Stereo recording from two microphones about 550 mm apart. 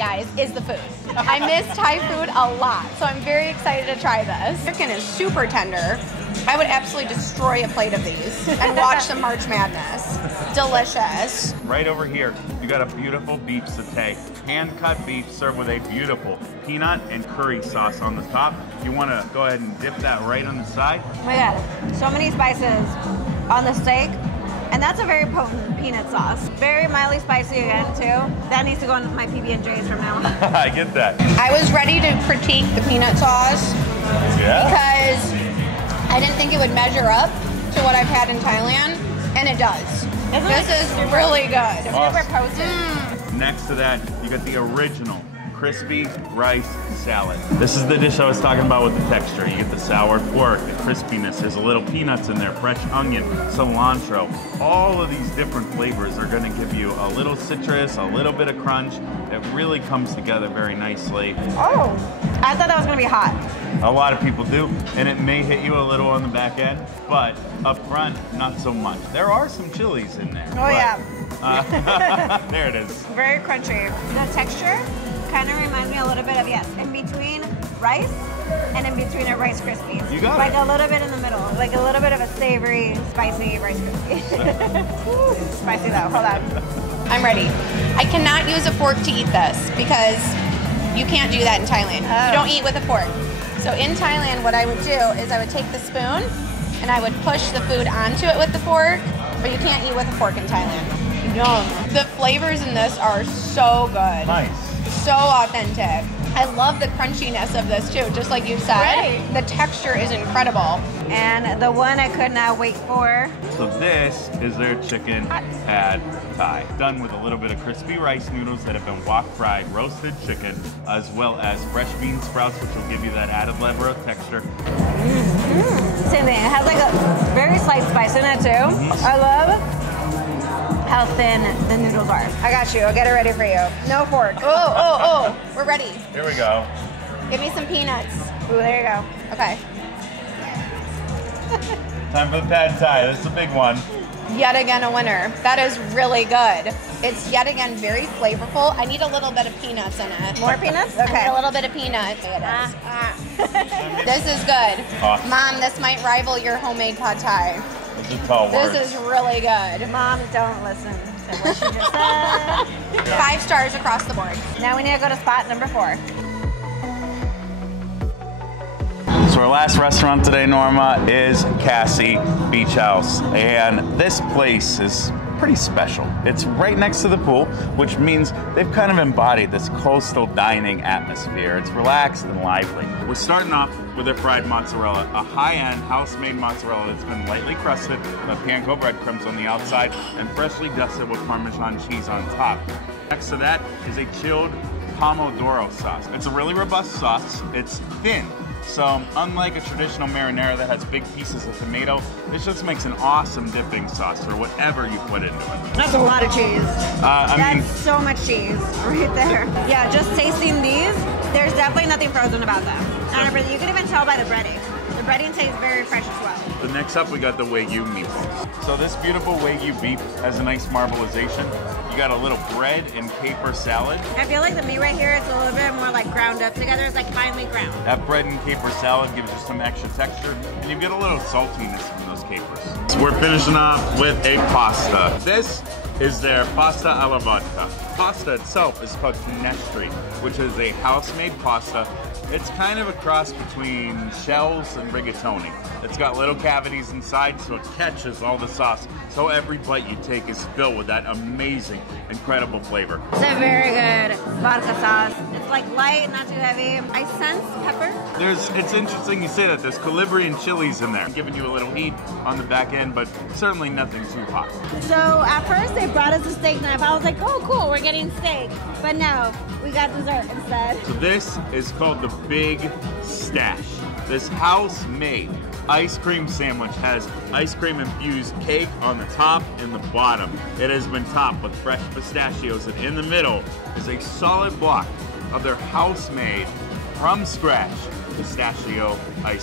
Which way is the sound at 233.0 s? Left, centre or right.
Left.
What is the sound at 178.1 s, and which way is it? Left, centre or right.
Speech, left.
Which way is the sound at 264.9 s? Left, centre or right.
Centre.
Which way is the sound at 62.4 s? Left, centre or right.
Right.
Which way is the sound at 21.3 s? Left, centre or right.
Right.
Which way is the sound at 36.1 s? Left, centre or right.
Centre.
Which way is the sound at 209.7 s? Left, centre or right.
Right.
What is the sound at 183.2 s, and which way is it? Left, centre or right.
Speech, left.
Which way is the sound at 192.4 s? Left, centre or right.
Left.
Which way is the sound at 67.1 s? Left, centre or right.
Left.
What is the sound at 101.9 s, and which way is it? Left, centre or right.
Speech, centre.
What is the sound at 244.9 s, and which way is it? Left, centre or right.
Speech, left.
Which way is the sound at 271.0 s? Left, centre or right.
Left.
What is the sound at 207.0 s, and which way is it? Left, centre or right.
Speech, left.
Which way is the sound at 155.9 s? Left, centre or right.
Centre.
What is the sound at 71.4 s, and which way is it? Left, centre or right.
Speech, left.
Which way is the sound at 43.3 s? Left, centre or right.
Left.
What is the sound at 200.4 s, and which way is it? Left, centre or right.
Music, left.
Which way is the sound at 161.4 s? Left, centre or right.
Centre.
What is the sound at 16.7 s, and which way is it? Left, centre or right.
Speech, left.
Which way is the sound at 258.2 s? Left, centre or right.
Left.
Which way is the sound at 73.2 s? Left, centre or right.
Right.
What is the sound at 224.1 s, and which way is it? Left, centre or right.
Speech, centre.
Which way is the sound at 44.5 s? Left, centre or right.
Left.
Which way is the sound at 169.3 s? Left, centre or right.
Left.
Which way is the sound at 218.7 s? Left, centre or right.
Left.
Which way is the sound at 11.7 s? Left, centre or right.
Left.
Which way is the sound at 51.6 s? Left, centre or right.
Left.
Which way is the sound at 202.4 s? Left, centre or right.
Left.